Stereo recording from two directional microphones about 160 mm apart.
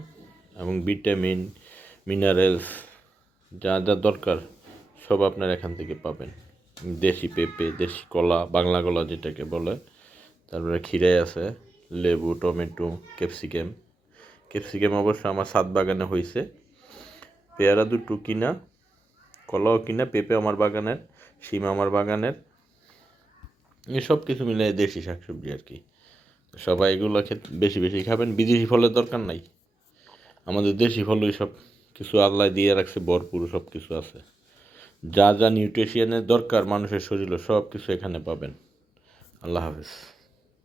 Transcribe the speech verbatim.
এবং vitamin minerals যা যা দরকার সব আপনারা এখান থেকে পাবেন। দেশি পেঁপে, দেশি কলা, বাংলা কলা যেটাকে বলে, তারপরে ক্ষীরাই আছে, লেবু, টমেটো, ক্যাপসিকাম। ক্যাপসিকাম অবশ্য আমার ছাদ বাগানে হয়েছে। পেয়ারা দুটো কিনা, কলাও কিনা, পেঁপে আমার বাগানের, শিম আমার বাগানের, সব কিছু মিলে দেশি শাকসবজি আর কি। সবাই এগুলো খেতে বেশি বেশি খাবেন। বিদেশি ফলের দরকার নাই, আমাদের দেশি ফলই সব কিছু আল্লাহ দিয়ে রাখছে, ভরপুর সব কিছু আছে। যা যা নিউট্রিশনের দরকার মানুষের শরীরে সব কিছু এখানে পাবেন। আল্লাহ হাফেজ।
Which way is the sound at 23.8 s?
5° left (ahead or behind).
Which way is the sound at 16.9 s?
5° left (ahead or behind).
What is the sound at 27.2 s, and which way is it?
Speech, 20° left (ahead or behind).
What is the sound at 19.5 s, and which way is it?
Speech, 15° left (ahead or behind).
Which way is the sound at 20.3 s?
15° left (ahead or behind).